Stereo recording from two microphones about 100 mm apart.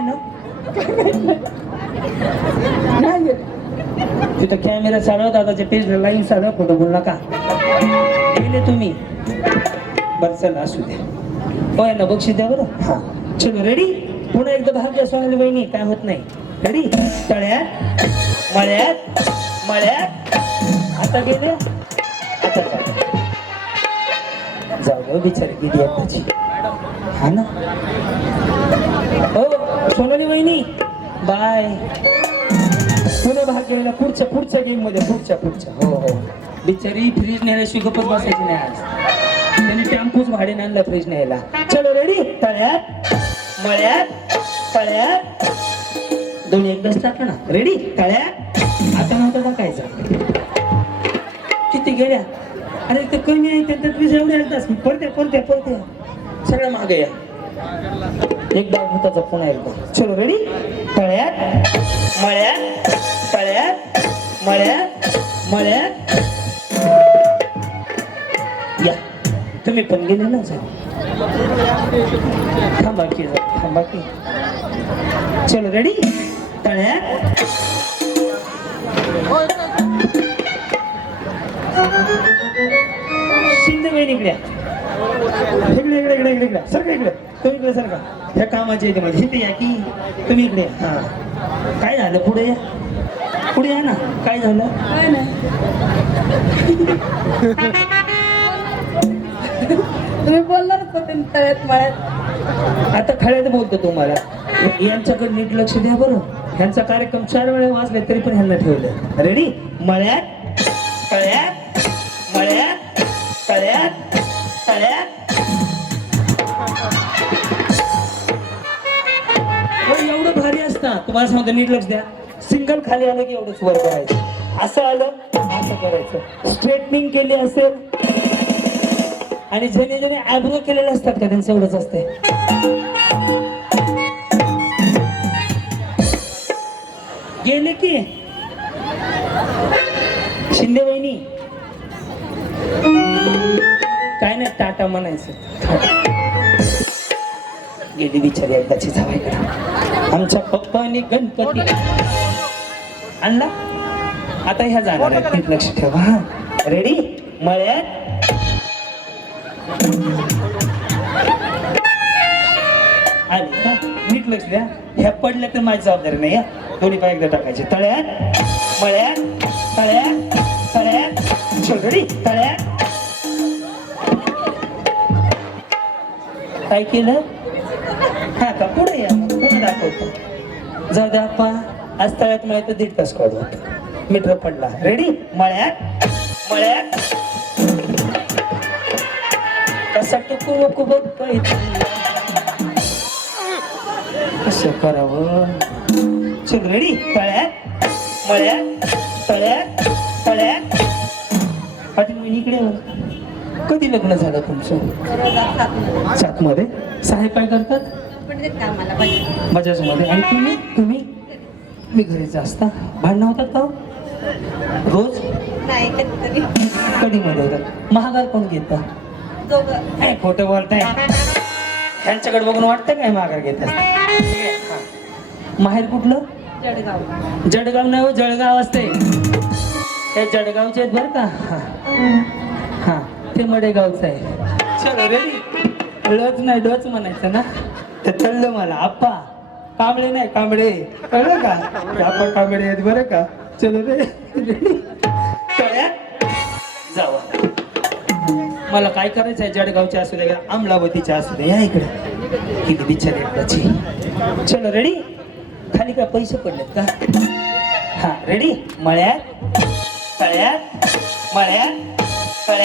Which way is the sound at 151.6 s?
20° left (ahead or behind).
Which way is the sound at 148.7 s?
35° right (ahead or behind).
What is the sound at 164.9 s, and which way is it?
Speech, 20° left (ahead or behind).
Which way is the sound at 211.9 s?
25° left (ahead or behind).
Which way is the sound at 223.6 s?
25° left (ahead or behind).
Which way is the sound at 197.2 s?
20° left (ahead or behind).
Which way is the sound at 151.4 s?
45° left (ahead or behind).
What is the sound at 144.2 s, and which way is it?
Speech, 30° right (ahead or behind).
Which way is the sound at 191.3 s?
20° left (ahead or behind).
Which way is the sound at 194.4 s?
20° left (ahead or behind).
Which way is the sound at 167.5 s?
20° left (ahead or behind).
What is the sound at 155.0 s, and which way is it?
Speech, 30° left (ahead or behind).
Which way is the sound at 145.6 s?
25° right (ahead or behind).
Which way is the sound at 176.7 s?
25° left (ahead or behind).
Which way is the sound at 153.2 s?
20° left (ahead or behind).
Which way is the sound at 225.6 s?
20° left (ahead or behind).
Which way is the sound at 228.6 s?
25° left (ahead or behind).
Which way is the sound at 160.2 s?
20° left (ahead or behind).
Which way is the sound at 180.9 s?
25° left (ahead or behind).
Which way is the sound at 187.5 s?
20° left (ahead or behind).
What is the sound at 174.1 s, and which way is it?
Music, 20° left (ahead or behind).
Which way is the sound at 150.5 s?
20° left (ahead or behind).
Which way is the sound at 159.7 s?
20° left (ahead or behind).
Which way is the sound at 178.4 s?
25° left (ahead or behind).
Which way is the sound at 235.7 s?
25° left (ahead or behind).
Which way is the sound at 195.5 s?
20° left (ahead or behind).